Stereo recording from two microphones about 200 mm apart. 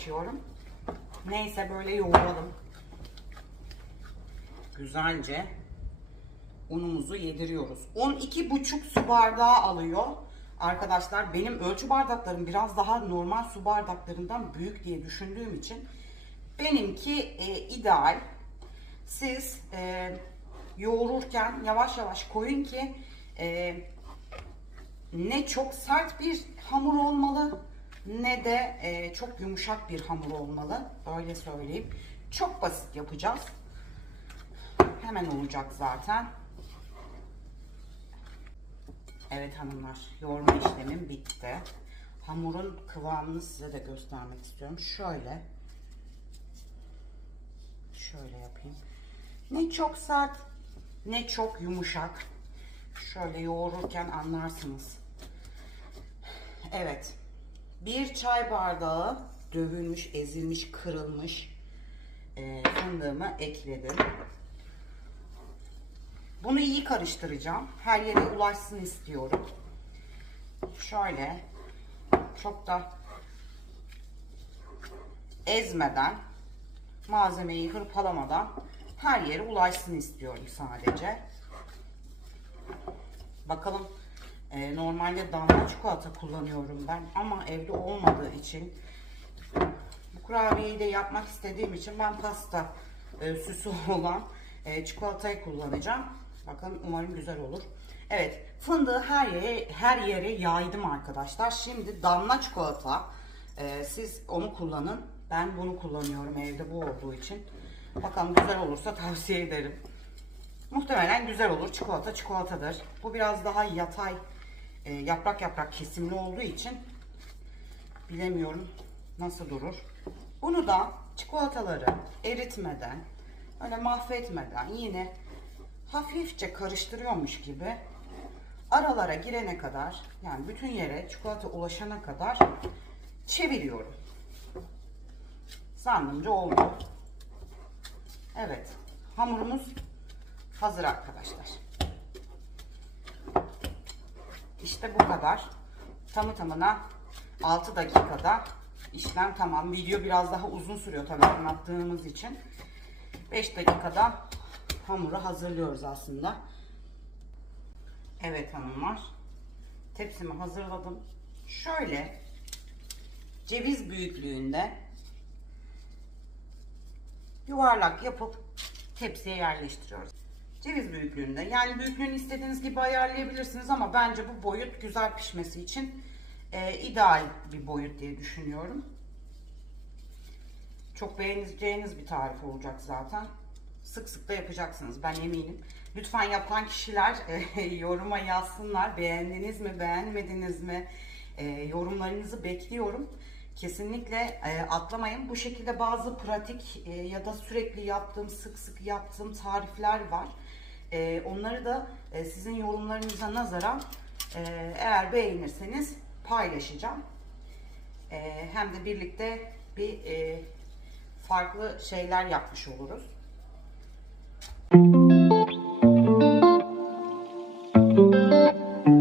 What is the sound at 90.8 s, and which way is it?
A woman's voice, 20° left (ahead or behind).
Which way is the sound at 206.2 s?
15° left (ahead or behind).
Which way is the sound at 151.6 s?
15° left (ahead or behind).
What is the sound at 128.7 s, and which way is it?
Speech, 15° left (ahead or behind).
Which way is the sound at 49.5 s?
15° left (ahead or behind).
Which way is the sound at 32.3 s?
5° left (ahead or behind).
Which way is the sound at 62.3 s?
10° left (ahead or behind).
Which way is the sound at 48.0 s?
15° left (ahead or behind).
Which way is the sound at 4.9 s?
15° left (ahead or behind).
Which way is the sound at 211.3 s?
15° left (ahead or behind).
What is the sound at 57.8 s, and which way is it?
Speech, 20° left (ahead or behind).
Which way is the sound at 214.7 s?
Centre (ahead or behind).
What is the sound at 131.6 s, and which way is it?
A man's voice, 10° left (ahead or behind).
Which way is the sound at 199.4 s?
15° left (ahead or behind).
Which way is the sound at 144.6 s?
10° left (ahead or behind).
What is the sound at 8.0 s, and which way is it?
Speech, 15° left (ahead or behind).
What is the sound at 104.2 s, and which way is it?
Speech, 20° left (ahead or behind).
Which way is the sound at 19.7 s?
10° left (ahead or behind).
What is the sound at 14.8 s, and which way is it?
Speech, 10° left (ahead or behind).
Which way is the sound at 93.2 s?
15° left (ahead or behind).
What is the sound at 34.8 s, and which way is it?
Chopping, centre (ahead or behind).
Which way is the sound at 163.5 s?
20° left (ahead or behind).